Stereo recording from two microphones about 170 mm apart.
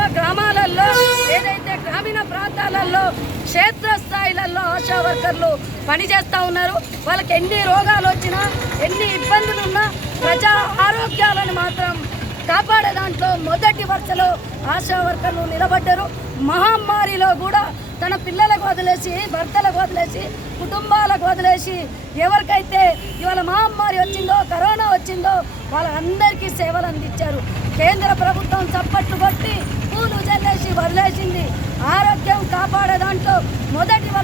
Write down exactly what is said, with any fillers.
గ్రామాలలో ఏదైతే గ్రామీణ ప్రాంతాలలో క్షేత్రస్థాయిలలో ఆశా వర్కర్లు పనిచేస్తూ ఉన్నారు. వాళ్ళకి ఎన్ని రోగాలు వచ్చినా ఎన్ని ఇబ్బందులు ఉన్నా ప్రజా ఆరోగ్యాలను మాత్రం కాపాడే దాంట్లో మొదటి వరుసలో ఆశా వర్కర్లు నిలబడ్డారు. మహమ్మారిలో కూడా తన పిల్లలకు వదిలేసి, భర్తలకు వదిలేసి, కుటుంబాలకు వదిలేసి ఎవరికైతే ఇవాళ మహమ్మారి వచ్చిందో, కరోనా వచ్చిందో వాళ్ళందరికీ సేవలు అందించారు. కేంద్ర ప్రభుత్వం చప్పట్లు కొట్టి పూలు జల్లేసి వదిలేసింది. ఆరోగ్యం కాపాడే దాంట్లో మొదటి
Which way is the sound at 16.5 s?
10° left (ahead or behind).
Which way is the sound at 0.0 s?
15° left (ahead or behind).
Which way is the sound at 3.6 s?
15° left (ahead or behind).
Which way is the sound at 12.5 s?
15° left (ahead or behind).